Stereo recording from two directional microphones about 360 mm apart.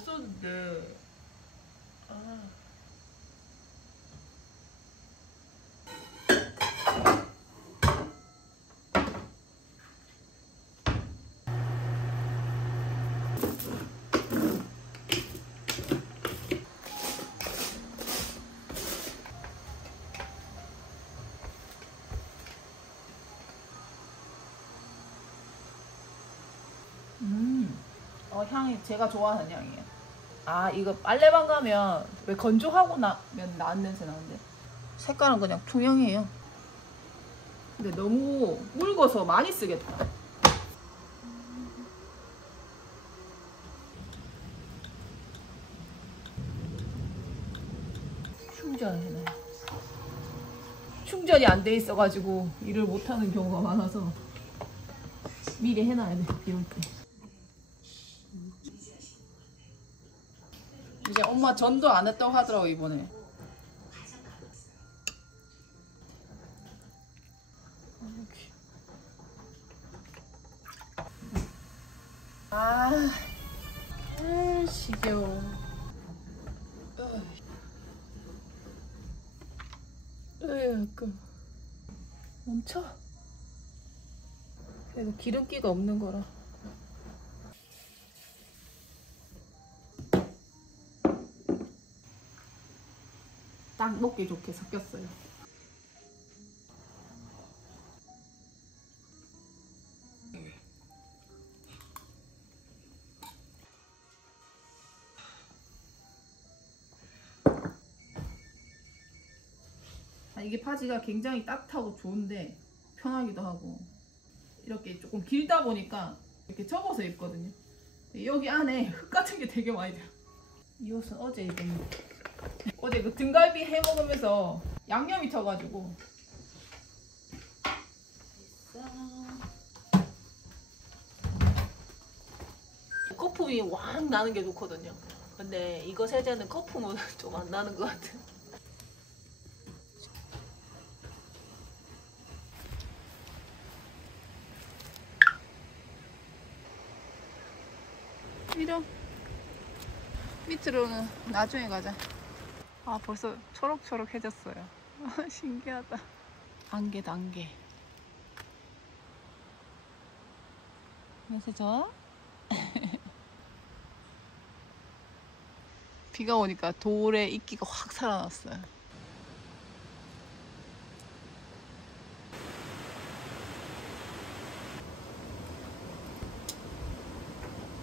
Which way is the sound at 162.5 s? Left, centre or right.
Centre.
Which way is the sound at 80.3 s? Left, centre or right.
Centre.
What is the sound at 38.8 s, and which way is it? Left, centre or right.
Speech, centre.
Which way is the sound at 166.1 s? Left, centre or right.
Centre.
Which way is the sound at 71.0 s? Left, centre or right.
Centre.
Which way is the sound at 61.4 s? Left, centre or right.
Centre.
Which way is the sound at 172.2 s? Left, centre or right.
Centre.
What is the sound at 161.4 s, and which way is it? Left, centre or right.
Speech, centre.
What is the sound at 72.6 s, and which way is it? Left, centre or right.
A woman's voice, centre.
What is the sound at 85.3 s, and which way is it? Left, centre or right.
A woman's voice, centre.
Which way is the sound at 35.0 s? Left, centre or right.
Centre.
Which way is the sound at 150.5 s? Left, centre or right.
Centre.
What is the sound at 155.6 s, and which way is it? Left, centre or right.
Speech, centre.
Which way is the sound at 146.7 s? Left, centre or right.
Right.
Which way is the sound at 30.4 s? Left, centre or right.
Centre.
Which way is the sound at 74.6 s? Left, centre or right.
Centre.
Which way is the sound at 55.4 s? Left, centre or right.
Centre.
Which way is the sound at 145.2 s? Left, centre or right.
Centre.